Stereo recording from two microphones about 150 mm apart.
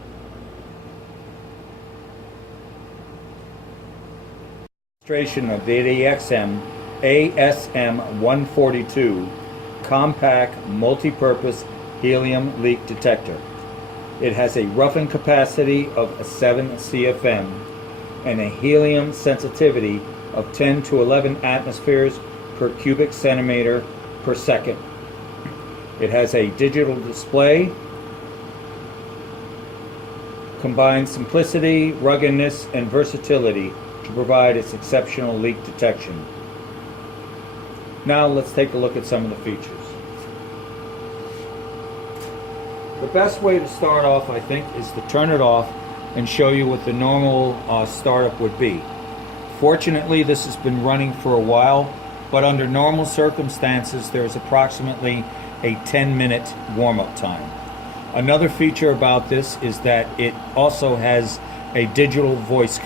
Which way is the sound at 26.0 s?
70° left (ahead or behind).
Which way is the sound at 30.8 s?
75° left (ahead or behind).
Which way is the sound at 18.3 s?
70° left (ahead or behind).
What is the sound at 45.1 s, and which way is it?
Speech, 55° left (ahead or behind).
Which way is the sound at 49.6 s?
65° left (ahead or behind).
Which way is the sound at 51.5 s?
55° left (ahead or behind).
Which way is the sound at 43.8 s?
60° left (ahead or behind).